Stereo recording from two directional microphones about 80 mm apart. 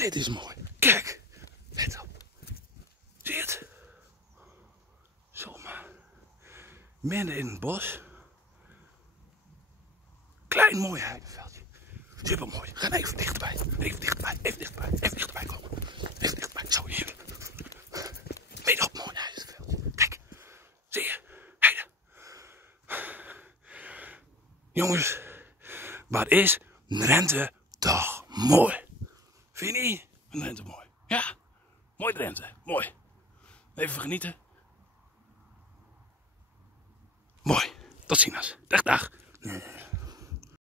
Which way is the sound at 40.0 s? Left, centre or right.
Right.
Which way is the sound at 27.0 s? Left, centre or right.
Right.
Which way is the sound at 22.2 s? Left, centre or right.
Right.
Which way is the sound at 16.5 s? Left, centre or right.
Right.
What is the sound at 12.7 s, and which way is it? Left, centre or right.
Speech, right.